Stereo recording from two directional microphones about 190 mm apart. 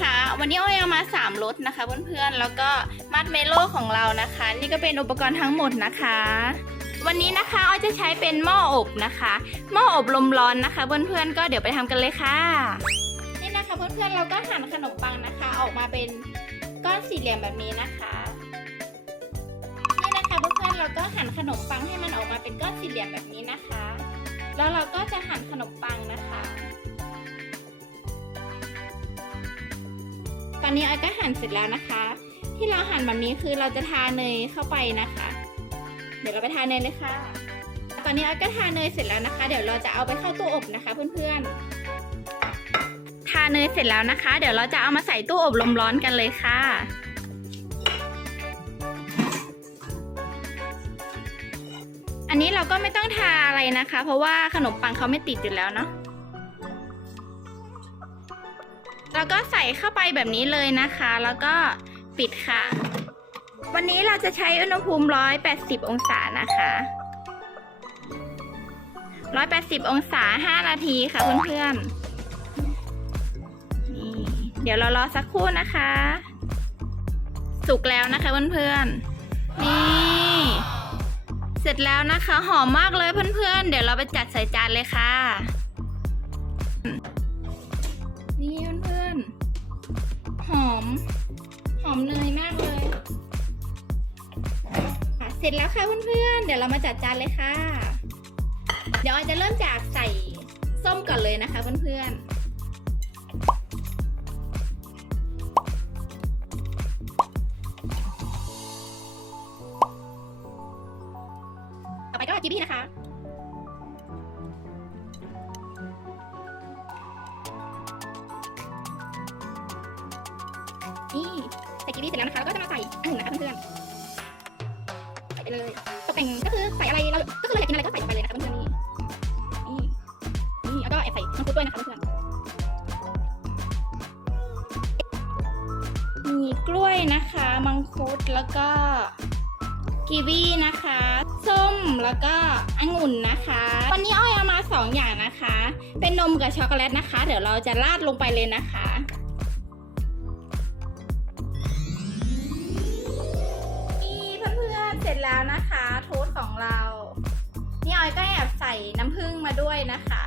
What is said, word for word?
ค่ะวันนี้อ้อยเอามาสามรสนะคะเพื่อนๆแล้วก็มัดเมโล่ของเรานะคะนี่ก็เป็นอุปกรณ์ทั้งหมดนะคะวันนี้นะคะอ้อยจะใช้เป็นหม้ออบนะคะหม้ออบลมร้อนนะคะเพื่อนๆก็เดี๋ยวไปทำกันเลยค่ะนี่นะคะเพื่อนๆเราก็หั่นขนมปังนะคะออกมาเป็นก้อนสี่เหลี่ยมแบบนี้นะคะนี่นะคะเพื่อนๆเราก็หั่นขนมปังให้มันออกมาเป็นก้อนสี่เหลี่ยมแบบนี้นะคะแล้วเราก็จะหั่นขนมปังนะคะตอนนี้อ้อยก็หั่นเสร็จแล้วนะคะที่เราหั่นแบบนี้คือเราจะทาเนยเข้าไปนะคะเดี๋ยวเราไปทาเนยเลยค่ะตอนนี้อ้อยก็ทาเนยเสร็จแล้วนะคะเดี๋ยวเราจะเอาไปเข้าตู้อบนะคะเพื่อนๆทาเนยเสร็จแล้วนะคะเดี๋ยวเราจะเอามาใส่ตู้อบลมร้อนกันเลยค่ะอันนี้เราก็ไม่ต้องทาอะไรนะคะเพราะว่าขนมปังเขาไม่ติดอยู่แล้วเนาะแล้วก็ใส่เข้าไปแบบนี้เลยนะคะแล้วก็ปิดค่ะวันนี้เราจะใช้อุณหภูมิหนึ่งร้อยแปดสิบองศานะคะหนึ่งร้อยแปดสิบองศาห้านาทีค่ะเพื่อนๆนี่เดี๋ยวเรารอสักครู่นะคะสุกแล้วนะคะเพื่อนๆนี่เสร็จแล้วนะคะหอมมากเลยเพื่อนๆเดี๋ยวเราไปจัดใส่จานเลยค่ะนี่เพื่อนๆหอมหอมเนยมากเลยเสร็จแล้วค่ะเพื่อนๆเดี๋ยวเรามาจัดจานเลยค่ะเดี๋ยวอ้อยจะเริ่มจากใส่ส้มก่อนเลยนะคะเพื่อนๆต่อไปก็กีบี้นะคะนี่ใส่กีบี้เสร็จแล้วนะคะแล้วก็จะมาใส่องุ่นนะคะเพื่อนๆใส่ไปเลยตกแต่งก็คือใส่อะไรเราก็คือเราอยากกินอะไรก็ใส่ลงไปเลยนะคะเพื่อนๆนี่นี่นี่แล้วก็แอบใส่น้ำซุปด้วยนะคะเพื่อนๆมีกล้วยนะคะมังคุดแล้วก็กีวีนะคะส้มแล้วก็องุ่นนะคะวันนี้อ้อยเอามาสองอย่างนะคะเป็นนมกับช็อกโกแลตนะคะเดี๋ยวเราจะราดลงไปเลยนะคะเสร็จแล้วนะคะโทสต์ของเรานี่อ้อยก็แอบใส่น้ำผึ้งมาด้วยนะคะ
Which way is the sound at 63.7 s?
10° right (ahead or behind).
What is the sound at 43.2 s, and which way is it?
Speech, 10° right (ahead or behind).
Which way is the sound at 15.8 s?
40° right (ahead or behind).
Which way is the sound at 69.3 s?
5° right (ahead or behind).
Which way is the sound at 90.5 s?
45° right (ahead or behind).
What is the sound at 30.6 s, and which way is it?
Speech, 40° right (ahead or behind).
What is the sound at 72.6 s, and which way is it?
Music, centre (ahead or behind).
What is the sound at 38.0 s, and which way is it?
Speech, 40° right (ahead or behind).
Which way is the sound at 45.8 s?
10° right (ahead or behind).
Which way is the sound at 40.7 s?
35° right (ahead or behind).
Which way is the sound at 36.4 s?
40° right (ahead or behind).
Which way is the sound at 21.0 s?
35° right (ahead or behind).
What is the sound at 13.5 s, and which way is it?
Music, 40° right (ahead or behind).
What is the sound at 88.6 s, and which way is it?
Music, 50° right (ahead or behind).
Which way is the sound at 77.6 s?
5° right (ahead or behind).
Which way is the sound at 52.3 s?
5° right (ahead or behind).